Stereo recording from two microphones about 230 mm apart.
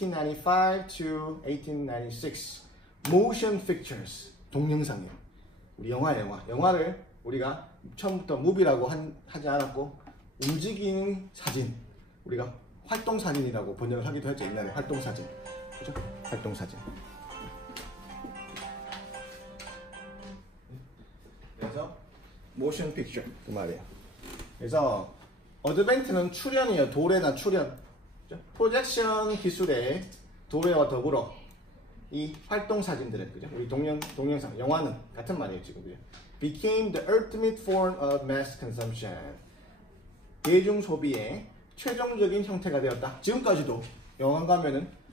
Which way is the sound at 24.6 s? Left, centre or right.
Centre.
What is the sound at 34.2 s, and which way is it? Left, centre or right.
Speech, centre.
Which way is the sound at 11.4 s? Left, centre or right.
Left.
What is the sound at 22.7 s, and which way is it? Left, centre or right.
Speech, right.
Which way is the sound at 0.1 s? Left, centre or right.
Left.